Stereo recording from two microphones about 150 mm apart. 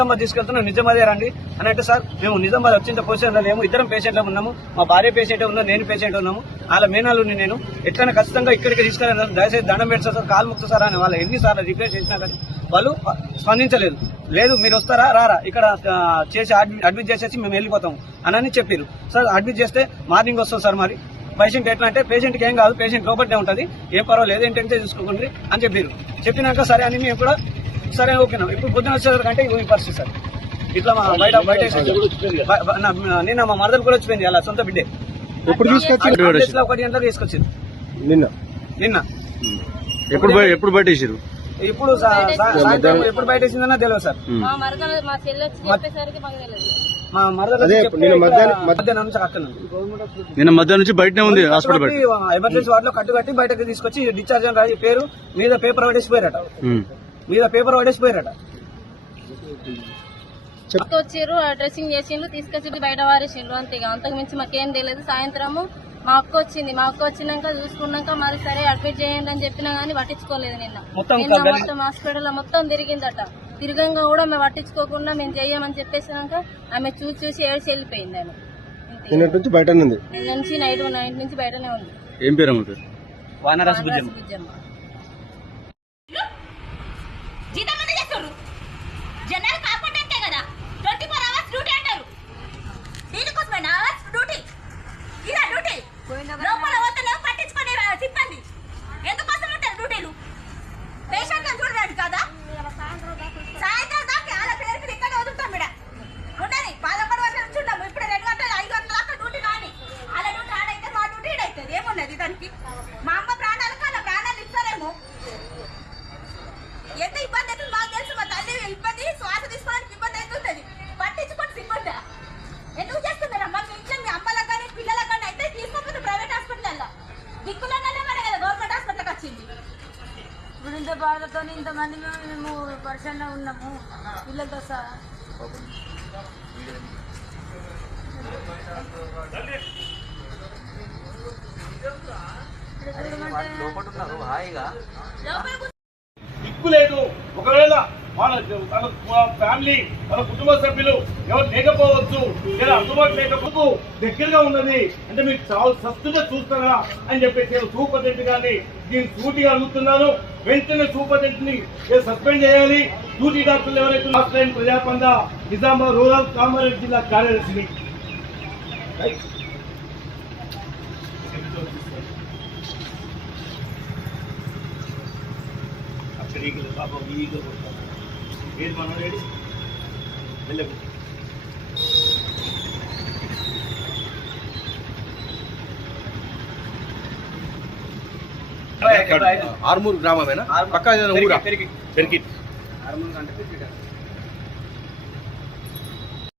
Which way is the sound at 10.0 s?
25° left (ahead or behind).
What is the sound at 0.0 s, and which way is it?
Speech, 20° left (ahead or behind).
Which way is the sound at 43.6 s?
25° left (ahead or behind).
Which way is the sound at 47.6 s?
65° right (ahead or behind).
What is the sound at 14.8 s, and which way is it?
Speech, 20° left (ahead or behind).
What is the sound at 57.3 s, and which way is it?
A man's voice, 20° left (ahead or behind).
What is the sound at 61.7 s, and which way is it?
A man's voice, centre (ahead or behind).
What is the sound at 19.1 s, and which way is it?
Speech, 20° left (ahead or behind).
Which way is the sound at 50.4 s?
5° left (ahead or behind).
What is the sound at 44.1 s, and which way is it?
A man's voice, 5° left (ahead or behind).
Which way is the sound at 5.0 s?
10° right (ahead or behind).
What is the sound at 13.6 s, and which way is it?
Speech, 5° right (ahead or behind).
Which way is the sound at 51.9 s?
25° left (ahead or behind).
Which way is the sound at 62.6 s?
25° left (ahead or behind).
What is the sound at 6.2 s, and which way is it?
Speech, 25° left (ahead or behind).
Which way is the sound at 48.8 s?
25° left (ahead or behind).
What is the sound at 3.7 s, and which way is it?
Speech, centre (ahead or behind).